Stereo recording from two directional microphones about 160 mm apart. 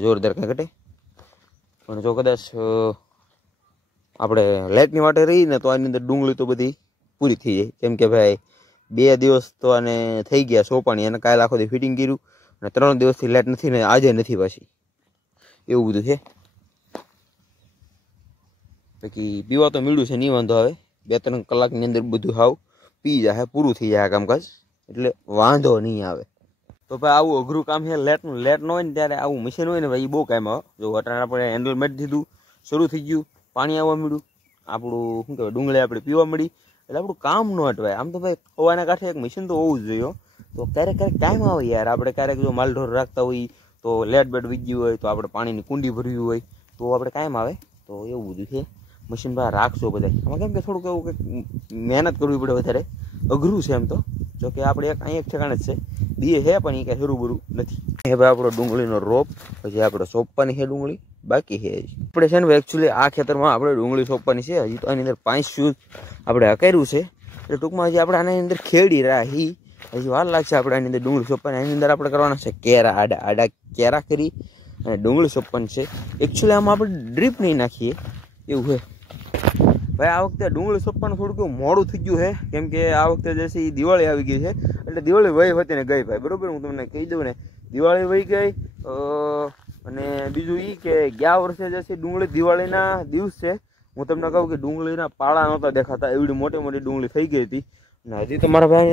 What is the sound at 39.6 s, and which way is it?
Speech, 20° left (ahead or behind).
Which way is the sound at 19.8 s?
30° left (ahead or behind).